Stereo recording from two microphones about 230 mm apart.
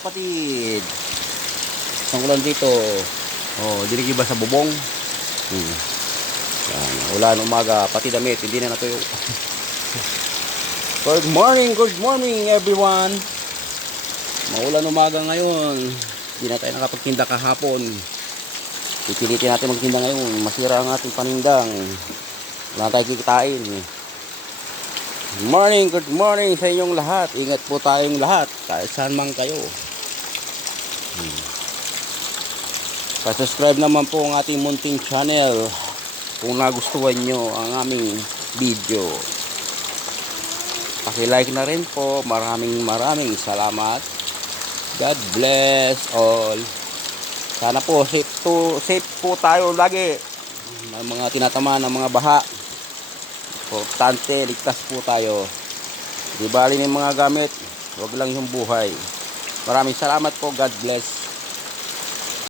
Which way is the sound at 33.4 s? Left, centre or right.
Centre.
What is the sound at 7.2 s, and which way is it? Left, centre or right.
Speech, centre.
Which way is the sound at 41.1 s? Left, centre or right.
Centre.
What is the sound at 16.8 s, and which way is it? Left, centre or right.
Speech, right.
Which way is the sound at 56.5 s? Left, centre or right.
Centre.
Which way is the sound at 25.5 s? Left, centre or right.
Right.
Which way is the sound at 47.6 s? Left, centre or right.
Right.